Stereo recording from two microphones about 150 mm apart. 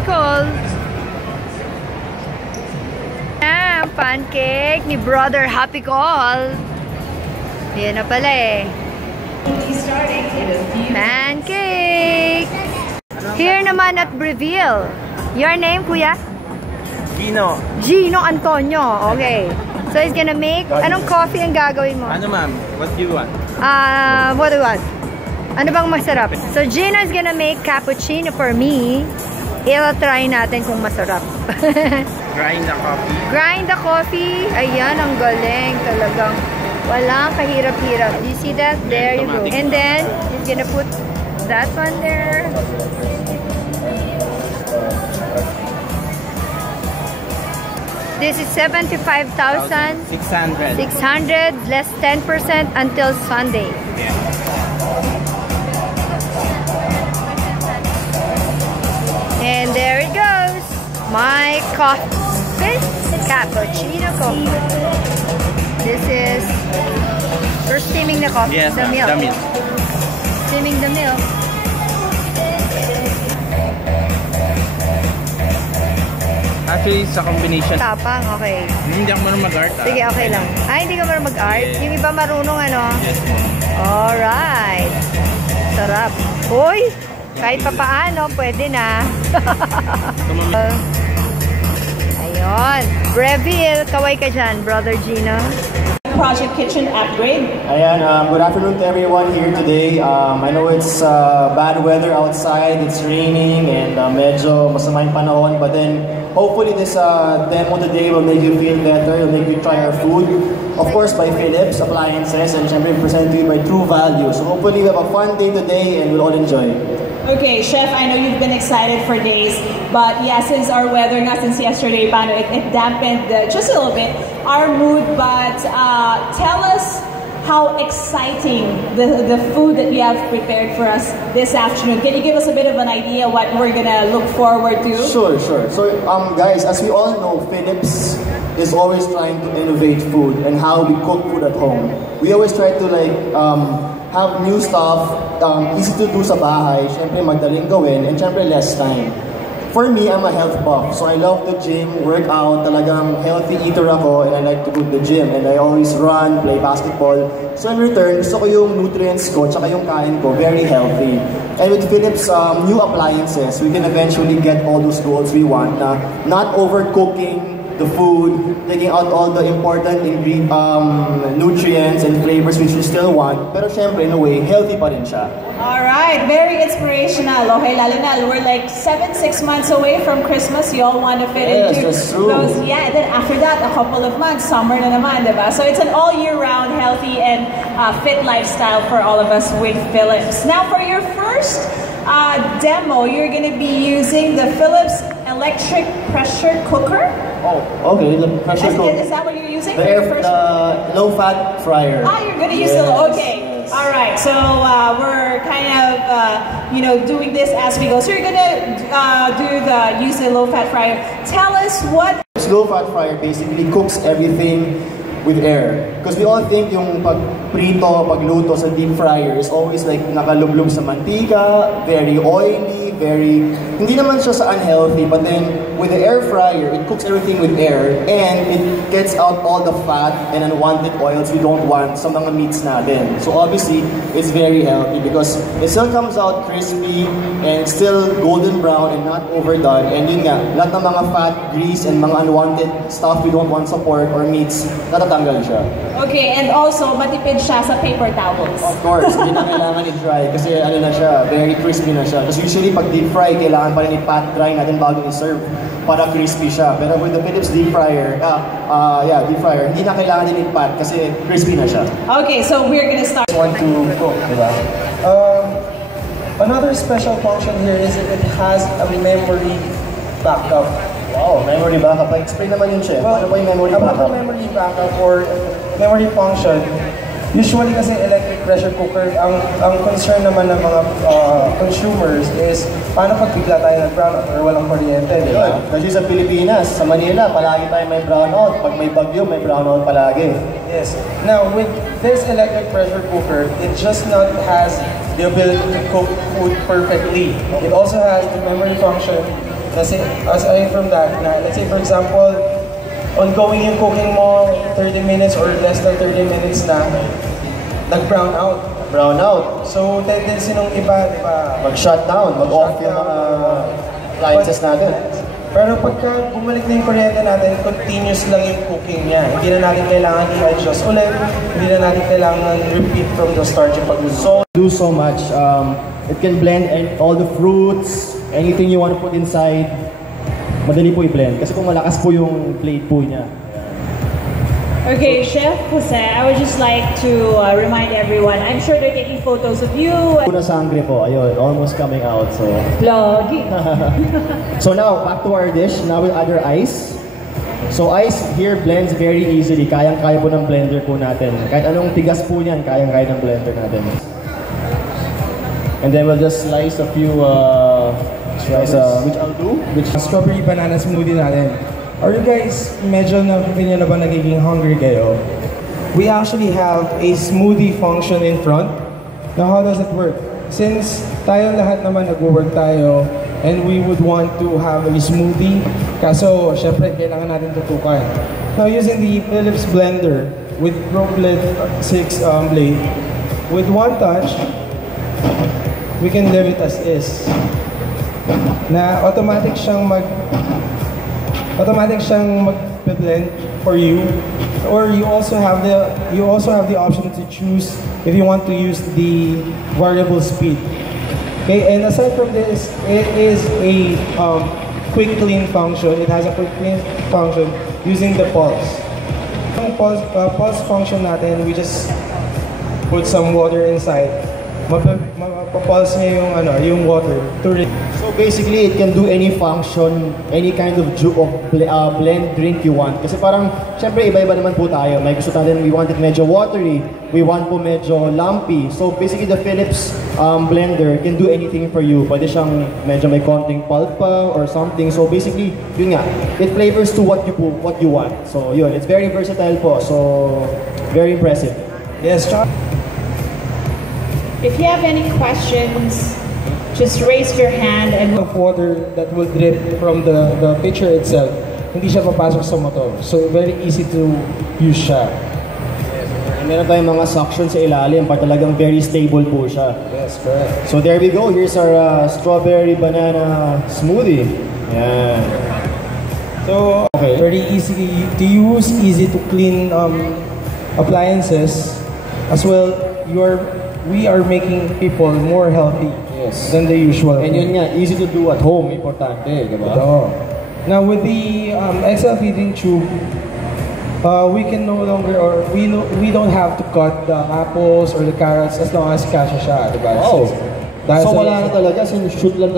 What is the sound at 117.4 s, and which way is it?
A woman's voice, 20° left (ahead or behind).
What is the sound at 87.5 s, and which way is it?
Speech, 10° right (ahead or behind).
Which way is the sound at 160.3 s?
20° left (ahead or behind).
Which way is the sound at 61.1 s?
5° right (ahead or behind).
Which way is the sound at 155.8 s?
20° left (ahead or behind).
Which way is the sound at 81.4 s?
20° right (ahead or behind).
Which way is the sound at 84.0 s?
15° right (ahead or behind).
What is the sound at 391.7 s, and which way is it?
Speech, 30° left (ahead or behind).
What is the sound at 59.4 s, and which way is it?
Music, centre (ahead or behind).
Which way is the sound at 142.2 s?
20° left (ahead or behind).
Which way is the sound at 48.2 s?
Centre (ahead or behind).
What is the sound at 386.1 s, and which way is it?
A man's voice, 30° left (ahead or behind).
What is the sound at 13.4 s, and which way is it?
A woman's voice, centre (ahead or behind).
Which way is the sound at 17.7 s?
10° right (ahead or behind).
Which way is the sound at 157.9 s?
20° left (ahead or behind).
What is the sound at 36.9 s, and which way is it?
Speech, 5° left (ahead or behind).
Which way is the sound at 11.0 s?
5° left (ahead or behind).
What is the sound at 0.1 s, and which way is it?
Music, centre (ahead or behind).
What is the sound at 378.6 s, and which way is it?
A man's voice, 30° left (ahead or behind).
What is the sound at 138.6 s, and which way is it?
A woman's voice, 20° left (ahead or behind).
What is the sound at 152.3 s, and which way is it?
A man's voice, 20° left (ahead or behind).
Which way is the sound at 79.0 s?
85° left.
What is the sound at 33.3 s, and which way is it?
Speech, centre (ahead or behind).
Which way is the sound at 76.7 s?
25° left (ahead or behind).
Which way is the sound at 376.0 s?
30° left (ahead or behind).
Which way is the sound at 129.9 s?
15° left (ahead or behind).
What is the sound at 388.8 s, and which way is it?
Speech, 30° left (ahead or behind).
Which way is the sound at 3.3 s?
5° left (ahead or behind).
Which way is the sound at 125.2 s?
15° left (ahead or behind).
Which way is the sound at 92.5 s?
Centre (ahead or behind).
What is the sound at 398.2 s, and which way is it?
Speech, 30° left (ahead or behind).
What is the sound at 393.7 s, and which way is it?
A man's voice, 30° left (ahead or behind).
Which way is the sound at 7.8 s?
Centre (ahead or behind).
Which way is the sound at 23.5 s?
5° right (ahead or behind).